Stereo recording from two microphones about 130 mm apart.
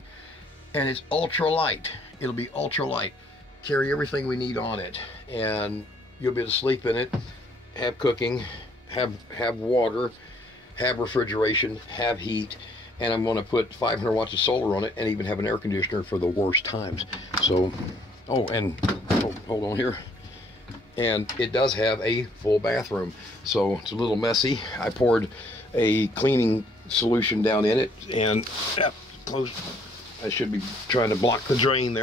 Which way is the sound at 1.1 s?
45° left (ahead or behind).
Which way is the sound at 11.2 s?
40° left (ahead or behind).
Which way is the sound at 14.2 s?
35° left (ahead or behind).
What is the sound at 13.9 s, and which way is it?
Speech, 10° left (ahead or behind).